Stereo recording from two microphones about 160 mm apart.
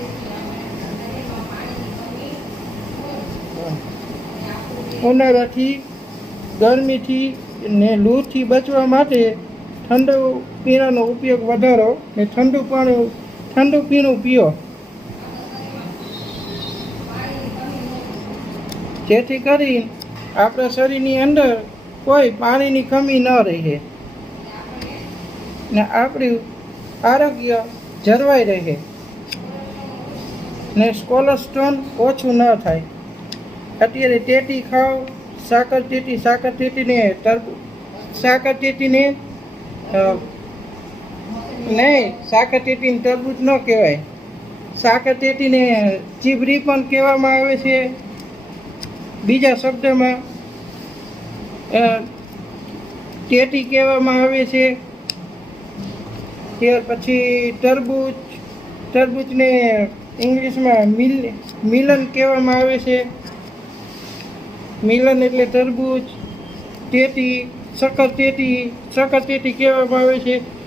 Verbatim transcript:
ઉનાળાથી ગરમીથી ને લૂથી બચવા માટે ઠંડુ પીણાનો ઉપયોગ વધારો ને ઠંડુ પાણી ઠંડુ પીણું પીઓ, જેથી કરી આપણા શરીરની અંદર કોઈ પાણીની કમી ન રહે ને આપણું આરોગ્ય જળવાઈ રહે ને કોલેસ્ટ્રોલ ઓછું ન થાય. અત્યારે ટેટી ખાઓ, સાકર ટેટી સાકર ટેટીને તરબૂચ સાકર ટેટીને નહીં સાકર ટેટીને તરબૂચ ન કહેવાય, સાકર ટેટીને ચીબરી પણ કહેવામાં આવે છે. બીજા શબ્દમાં ટેટી કહેવામાં આવે છે. ત્યાર પછી તરબૂચ તરબૂચને ઇંગ્લિશમાં મિલ મિલન કહેવામાં આવે છે. મિલન એટલે તરબૂચ, ટેટી, શક્કર ટેટી શક્કર ટેટી કહેવામાં આવે છે.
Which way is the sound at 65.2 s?
5° left (ahead or behind).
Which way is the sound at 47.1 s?
Centre (ahead or behind).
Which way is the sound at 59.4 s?
15° right (ahead or behind).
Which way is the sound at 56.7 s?
5° left (ahead or behind).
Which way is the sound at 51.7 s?
Centre (ahead or behind).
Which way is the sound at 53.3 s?
10° left (ahead or behind).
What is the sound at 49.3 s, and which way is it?
Speech, 5° left (ahead or behind).